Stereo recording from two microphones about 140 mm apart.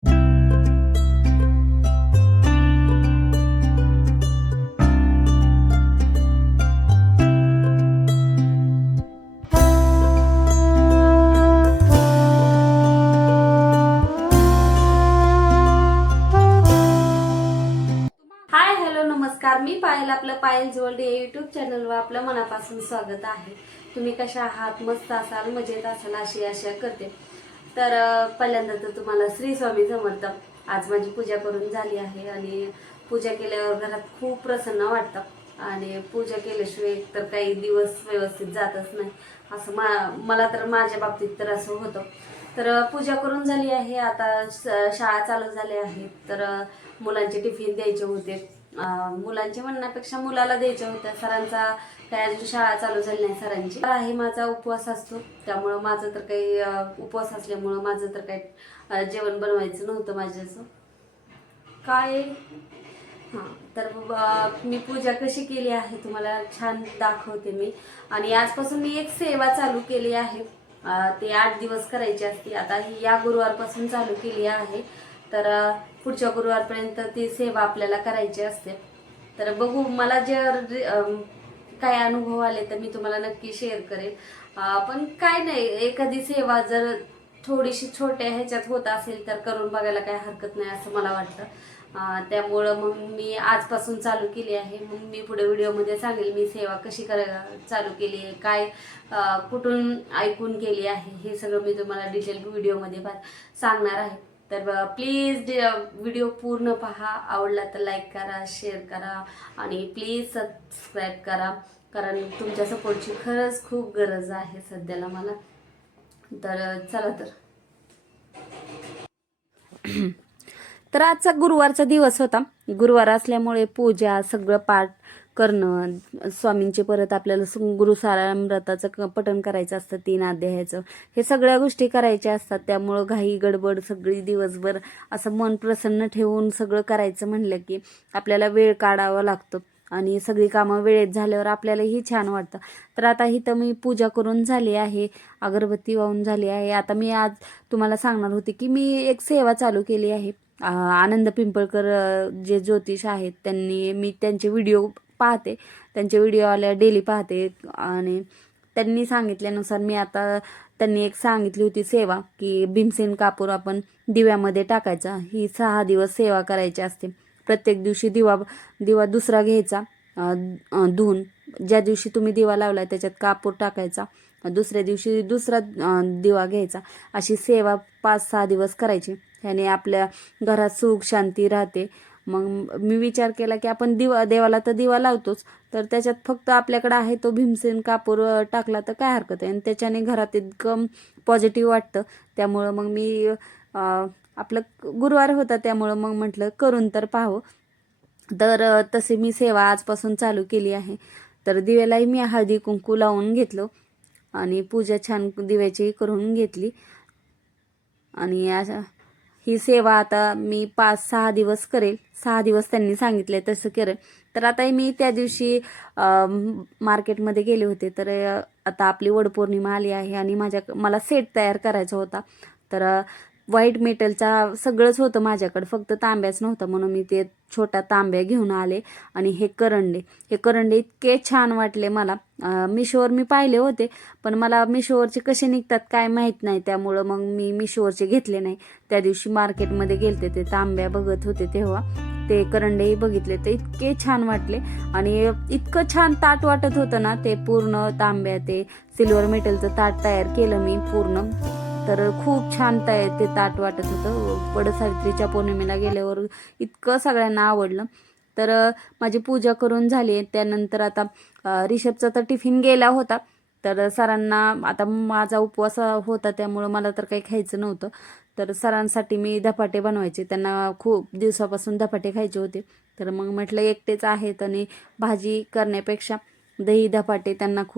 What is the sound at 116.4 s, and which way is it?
A woman's voice, 5° left (ahead or behind).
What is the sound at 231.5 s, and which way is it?
A woman's voice, 20° right (ahead or behind).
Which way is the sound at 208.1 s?
20° right (ahead or behind).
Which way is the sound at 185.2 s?
15° right (ahead or behind).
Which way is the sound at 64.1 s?
10° left (ahead or behind).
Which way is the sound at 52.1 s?
5° left (ahead or behind).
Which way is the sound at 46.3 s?
5° left (ahead or behind).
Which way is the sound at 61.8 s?
10° left (ahead or behind).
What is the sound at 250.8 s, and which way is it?
Speech, centre (ahead or behind).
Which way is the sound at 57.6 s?
5° left (ahead or behind).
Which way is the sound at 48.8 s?
5° left (ahead or behind).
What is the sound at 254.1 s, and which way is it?
Speech, centre (ahead or behind).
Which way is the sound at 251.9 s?
20° right (ahead or behind).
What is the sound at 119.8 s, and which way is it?
A woman's voice, 15° right (ahead or behind).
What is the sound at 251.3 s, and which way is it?
Music, centre (ahead or behind).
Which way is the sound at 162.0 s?
15° right (ahead or behind).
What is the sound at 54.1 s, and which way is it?
A woman's voice, 5° left (ahead or behind).